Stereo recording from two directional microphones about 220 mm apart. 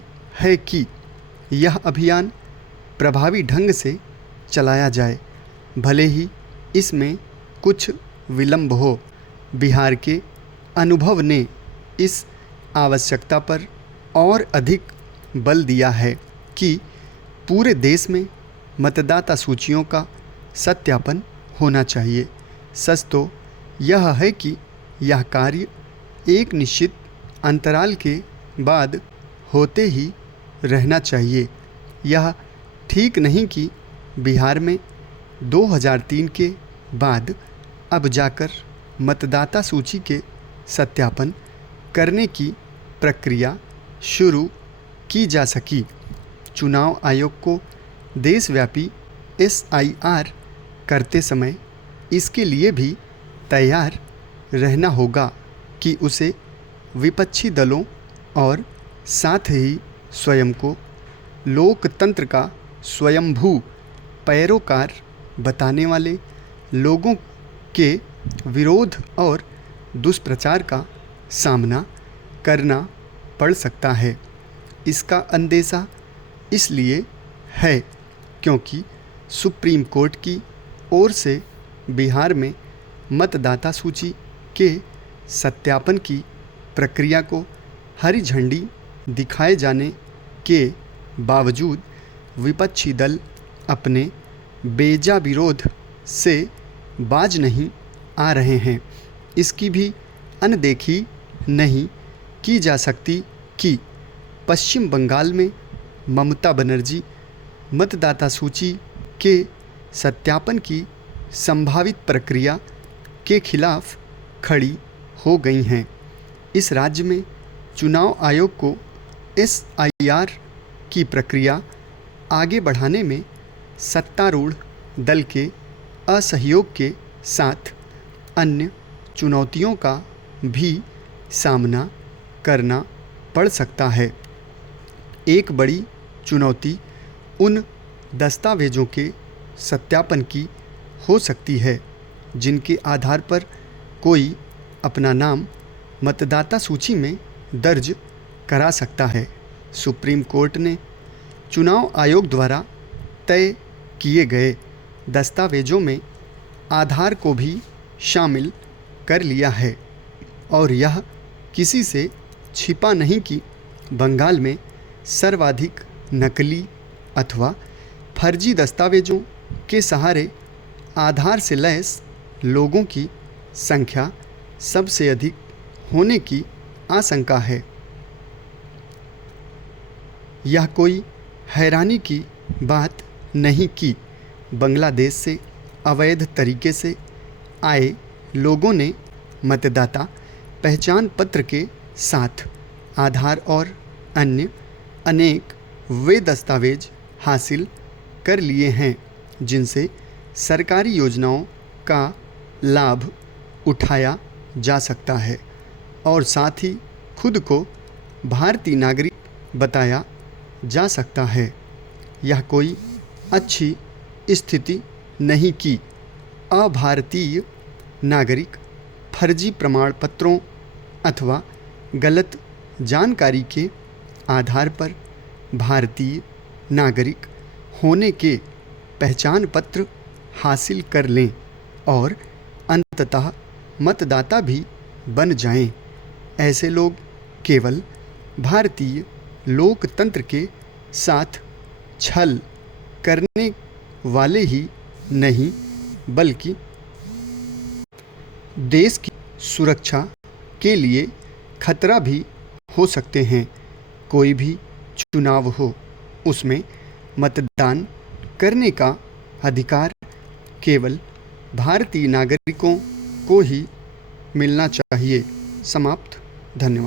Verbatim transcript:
है कि यह अभियान प्रभावी ढंग से चलाया जाए, भले ही इसमें कुछ विलंब हो। बिहार के अनुभव ने इस आवश्यकता पर और अधिक बल दिया है कि पूरे देश में मतदाता सूचियों का सत्यापन होना चाहिए। सच तो यह है कि यह कार्य एक निश्चित अंतराल के बाद होते ही रहना चाहिए। यह ठीक नहीं कि बिहार में दो हज़ार तीन के बाद अब जाकर मतदाता सूची के सत्यापन करने की प्रक्रिया शुरू की जा सकी। चुनाव आयोग को देशव्यापी एस आई आर करते समय इसके लिए भी तैयार रहना होगा कि उसे विपक्षी दलों और साथ ही स्वयं को लोकतंत्र का स्वयंभू पैरोकार बताने वाले लोगों के विरोध और दुष्प्रचार का सामना करना पड़ सकता है। इसका अंदेशा इसलिए है क्योंकि सुप्रीम कोर्ट की ओर से बिहार में मतदाता सूची के सत्यापन की प्रक्रिया को हरी झंडी दिखाए जाने के बावजूद विपक्षी दल अपने बेजा विरोध से बाज नहीं आ रहे हैं। इसकी भी अनदेखी नहीं की जा सकती कि पश्चिम बंगाल में ममता बनर्जी मतदाता सूची के सत्यापन की संभावित प्रक्रिया के खिलाफ खड़ी हो गई हैं। इस राज्य में चुनाव आयोग को एस आई आर की प्रक्रिया आगे बढ़ाने में सत्तारूढ़ दल के असहयोग के साथ अन्य चुनौतियों का भी सामना करना पड़ सकता है। एक बड़ी चुनौती उन दस्तावेज़ों के सत्यापन की हो सकती है जिनके आधार पर कोई अपना नाम मतदाता सूची में दर्ज करा सकता है। सुप्रीम कोर्ट ने चुनाव आयोग द्वारा तय किए गए दस्तावेज़ों में आधार को भी शामिल कर लिया है और यह किसी से छिपा नहीं कि बंगाल में सर्वाधिक नकली अथवा फर्जी दस्तावेज़ों के सहारे आधार से लैस लोगों की संख्या सबसे अधिक होने की आशंका है। यह कोई हैरानी की बात नहीं कि बांग्लादेश से अवैध तरीके से आए लोगों ने मतदाता पहचान पत्र के साथ आधार और अन्य अनेक वे दस्तावेज हासिल कर लिए हैं जिनसे सरकारी योजनाओं का लाभ उठाया जा सकता है और साथ ही खुद को भारतीय नागरिक बताया जा सकता है। यह कोई अच्छी स्थिति नहीं कि अभारतीय नागरिक फर्जी प्रमाण पत्रों अथवा गलत जानकारी के आधार पर भारतीय नागरिक होने के पहचान पत्र हासिल कर लें और अंततः मतदाता भी बन जाएं। ऐसे लोग केवल भारतीय लोकतंत्र के साथ छल करने वाले ही नहीं बल्कि देश की सुरक्षा के लिए खतरा भी हो सकते हैं। कोई भी चुनाव हो उसमें मतदान करने का अधिकार केवल भारतीय नागरिकों को ही मिलना चाहिए। समाप्त। धन्यवाद।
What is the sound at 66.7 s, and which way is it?
Speech, 45° right (ahead or behind).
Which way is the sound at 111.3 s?
45° right (ahead or behind).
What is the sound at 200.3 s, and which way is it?
Speech, 45° right (ahead or behind).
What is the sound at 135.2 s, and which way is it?
Speech, 50° right (ahead or behind).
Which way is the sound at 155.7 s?
50° right (ahead or behind).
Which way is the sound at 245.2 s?
45° right (ahead or behind).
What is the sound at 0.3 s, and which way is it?
A man's voice, 50° right (ahead or behind).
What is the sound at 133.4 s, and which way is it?
Speech, 50° right (ahead or behind).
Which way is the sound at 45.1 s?
50° right (ahead or behind).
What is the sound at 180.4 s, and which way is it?
Speech, 50° right (ahead or behind).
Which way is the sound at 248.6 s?
45° right (ahead or behind).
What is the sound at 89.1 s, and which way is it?
Speech, 50° right (ahead or behind).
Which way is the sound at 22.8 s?
45° right (ahead or behind).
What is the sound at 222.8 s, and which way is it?
A man's voice, 45° right (ahead or behind).